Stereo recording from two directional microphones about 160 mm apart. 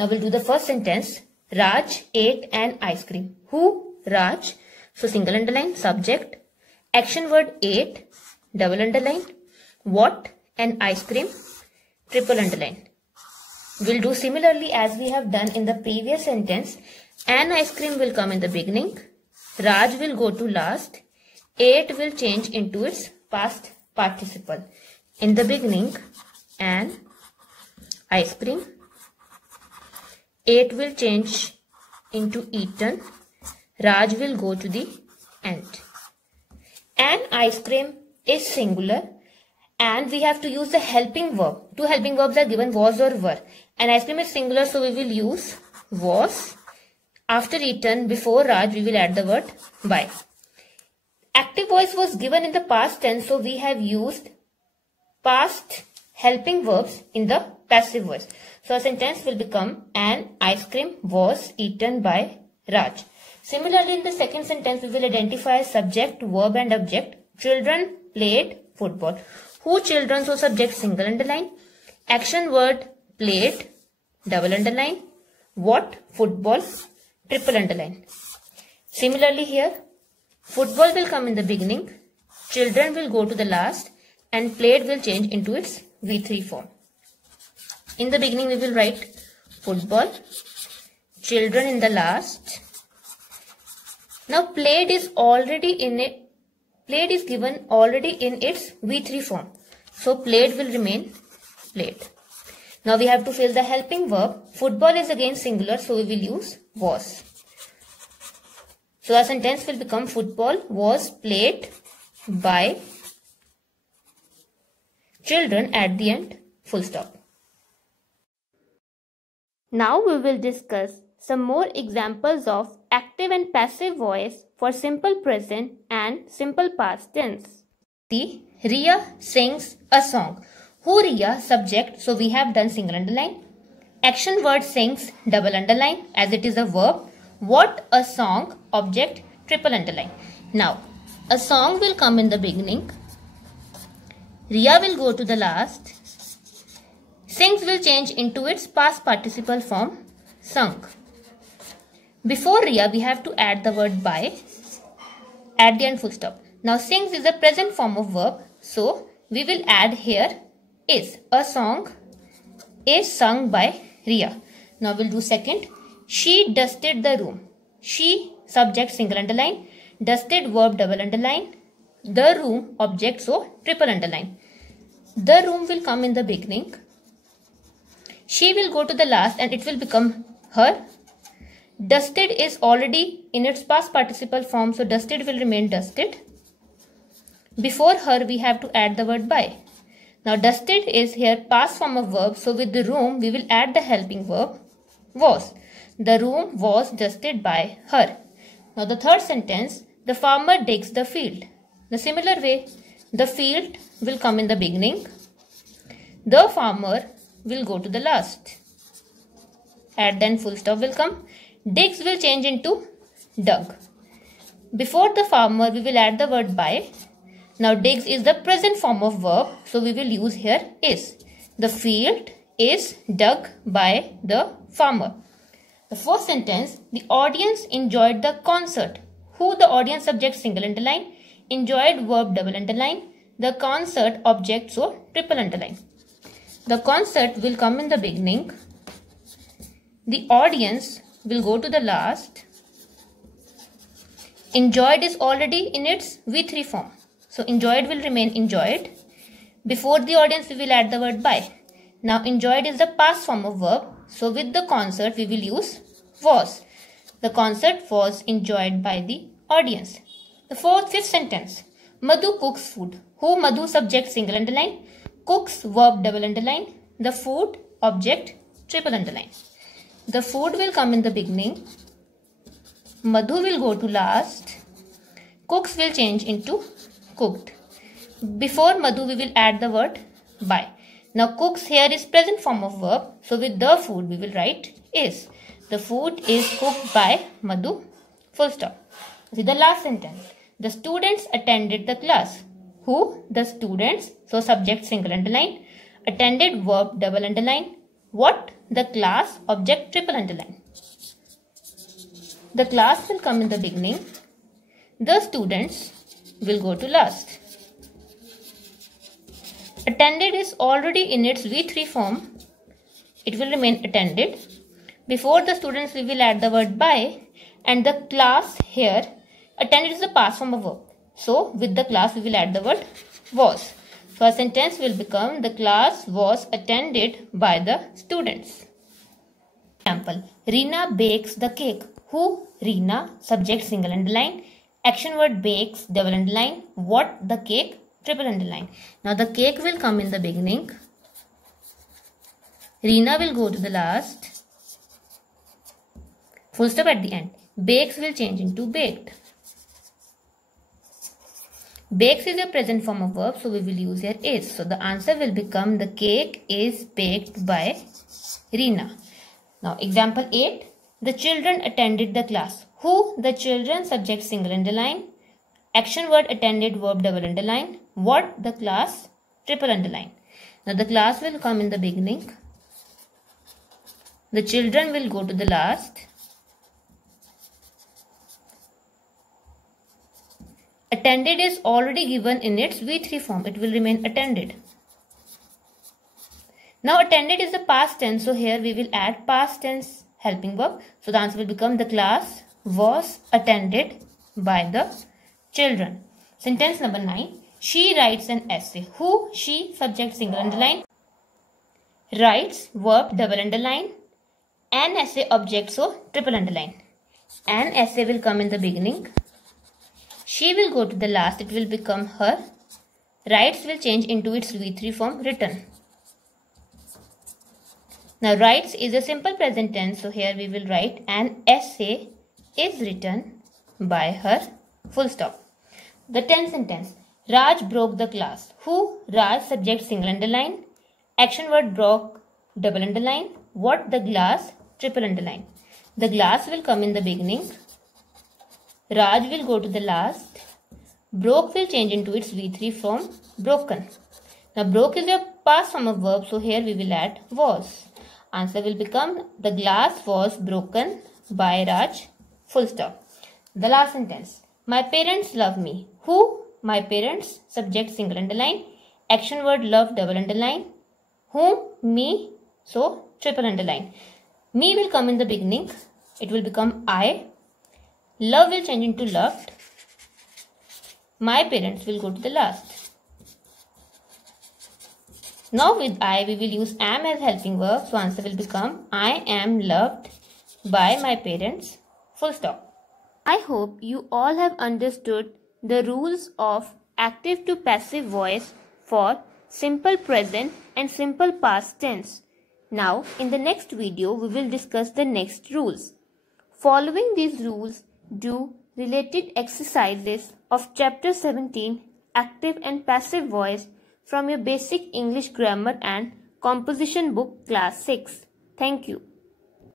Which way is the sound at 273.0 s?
5° left (ahead or behind).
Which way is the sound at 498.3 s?
15° left (ahead or behind).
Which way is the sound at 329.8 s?
5° right (ahead or behind).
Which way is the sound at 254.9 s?
5° left (ahead or behind).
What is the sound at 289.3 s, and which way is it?
A woman's voice, 20° left (ahead or behind).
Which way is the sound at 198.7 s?
20° left (ahead or behind).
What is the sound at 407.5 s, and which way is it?
A woman's voice, 10° left (ahead or behind).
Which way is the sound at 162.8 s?
5° left (ahead or behind).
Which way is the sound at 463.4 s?
5° left (ahead or behind).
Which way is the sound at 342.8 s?
10° left (ahead or behind).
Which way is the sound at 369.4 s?
5° left (ahead or behind).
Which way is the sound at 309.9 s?
Centre (ahead or behind).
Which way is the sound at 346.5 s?
Centre (ahead or behind).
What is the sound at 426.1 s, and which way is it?
Speech, 10° left (ahead or behind).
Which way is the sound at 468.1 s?
5° left (ahead or behind).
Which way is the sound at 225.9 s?
20° left (ahead or behind).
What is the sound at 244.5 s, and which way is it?
A woman's voice, 5° left (ahead or behind).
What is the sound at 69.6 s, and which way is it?
A woman's voice, 10° left (ahead or behind).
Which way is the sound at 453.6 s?
15° left (ahead or behind).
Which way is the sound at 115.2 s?
10° right (ahead or behind).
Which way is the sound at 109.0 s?
Centre (ahead or behind).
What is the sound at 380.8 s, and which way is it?
A woman's voice, centre (ahead or behind).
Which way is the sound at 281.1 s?
5° left (ahead or behind).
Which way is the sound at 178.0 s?
10° left (ahead or behind).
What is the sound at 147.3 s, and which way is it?
A woman's voice, 5° left (ahead or behind).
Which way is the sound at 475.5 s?
5° left (ahead or behind).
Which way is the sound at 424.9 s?
Centre (ahead or behind).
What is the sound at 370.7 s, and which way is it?
A woman's voice, 5° left (ahead or behind).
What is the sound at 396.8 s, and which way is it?
A woman's voice, 20° left (ahead or behind).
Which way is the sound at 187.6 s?
5° left (ahead or behind).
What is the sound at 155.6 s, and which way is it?
A woman's voice, 5° left (ahead or behind).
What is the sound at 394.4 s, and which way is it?
A woman's voice, centre (ahead or behind).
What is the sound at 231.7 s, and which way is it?
A woman's voice, 5° left (ahead or behind).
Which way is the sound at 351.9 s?
Centre (ahead or behind).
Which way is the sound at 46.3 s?
Centre (ahead or behind).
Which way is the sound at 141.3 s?
30° left (ahead or behind).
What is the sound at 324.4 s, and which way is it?
Speech, 10° left (ahead or behind).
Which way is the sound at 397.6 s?
10° left (ahead or behind).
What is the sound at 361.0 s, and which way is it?
A woman's voice, centre (ahead or behind).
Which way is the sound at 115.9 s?
Centre (ahead or behind).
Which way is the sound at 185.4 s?
10° left (ahead or behind).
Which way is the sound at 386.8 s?
5° left (ahead or behind).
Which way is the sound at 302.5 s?
15° left (ahead or behind).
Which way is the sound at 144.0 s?
10° left (ahead or behind).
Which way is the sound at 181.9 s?
5° left (ahead or behind).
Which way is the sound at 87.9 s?
10° left (ahead or behind).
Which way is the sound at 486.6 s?
Centre (ahead or behind).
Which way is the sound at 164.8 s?
20° left (ahead or behind).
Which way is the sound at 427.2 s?
5° left (ahead or behind).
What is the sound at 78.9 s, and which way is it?
A woman's voice, 5° left (ahead or behind).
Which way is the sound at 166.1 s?
5° left (ahead or behind).